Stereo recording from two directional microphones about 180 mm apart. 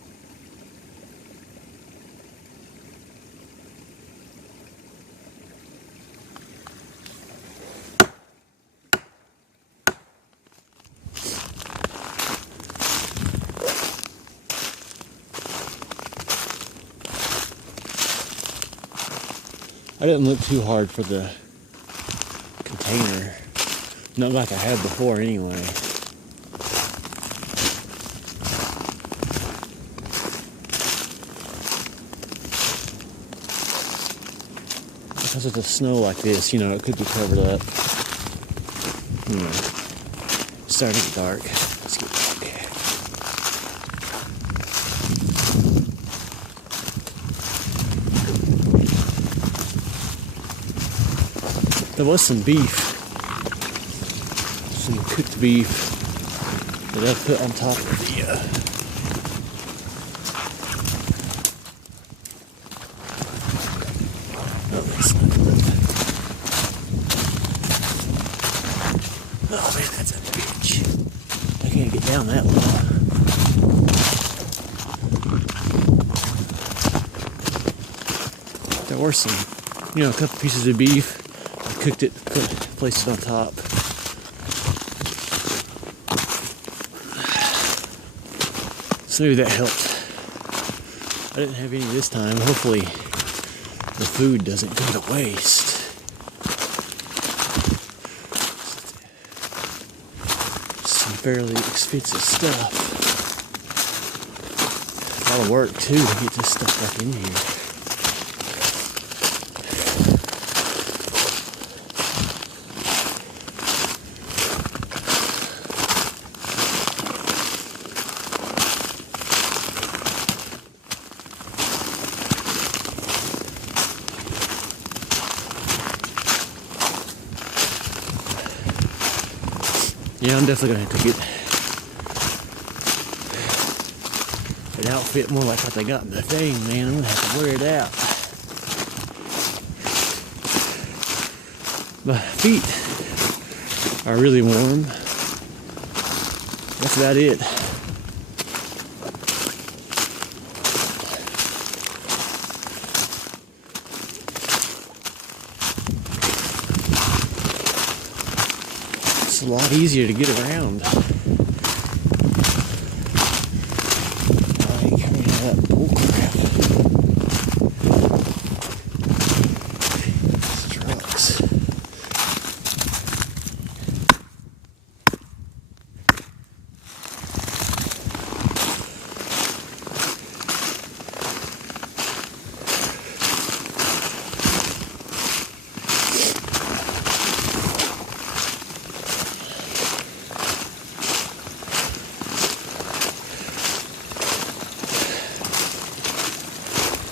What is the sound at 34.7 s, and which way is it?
Walk, 5° left (ahead or behind).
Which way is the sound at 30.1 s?
15° left (ahead or behind).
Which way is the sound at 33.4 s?
20° left (ahead or behind).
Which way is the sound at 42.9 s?
10° left (ahead or behind).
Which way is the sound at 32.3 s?
5° left (ahead or behind).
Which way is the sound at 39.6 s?
Centre (ahead or behind).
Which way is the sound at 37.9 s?
Centre (ahead or behind).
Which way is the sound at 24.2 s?
45° right (ahead or behind).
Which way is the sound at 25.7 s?
5° left (ahead or behind).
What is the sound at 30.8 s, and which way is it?
Crumpling, 5° left (ahead or behind).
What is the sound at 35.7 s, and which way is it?
Speech, 55° right (ahead or behind).